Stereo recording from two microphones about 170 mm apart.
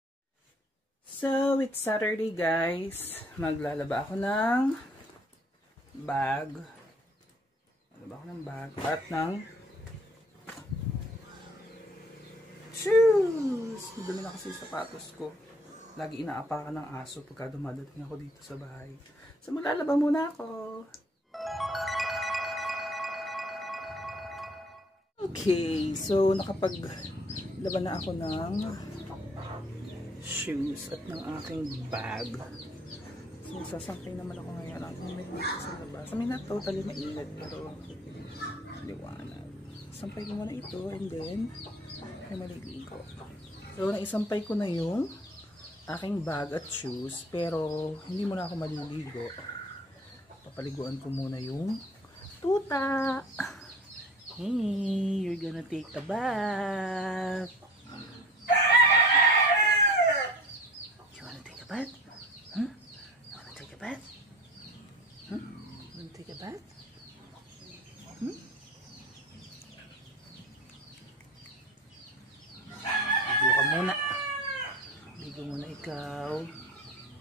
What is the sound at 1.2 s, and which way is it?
Speech, 10° left (ahead or behind).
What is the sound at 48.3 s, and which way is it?
Speech, 20° left (ahead or behind).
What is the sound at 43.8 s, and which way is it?
Speech, 10° left (ahead or behind).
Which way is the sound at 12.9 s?
10° left (ahead or behind).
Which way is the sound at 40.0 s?
20° left (ahead or behind).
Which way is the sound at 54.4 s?
Centre (ahead or behind).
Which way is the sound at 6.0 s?
5° left (ahead or behind).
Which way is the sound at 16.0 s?
10° left (ahead or behind).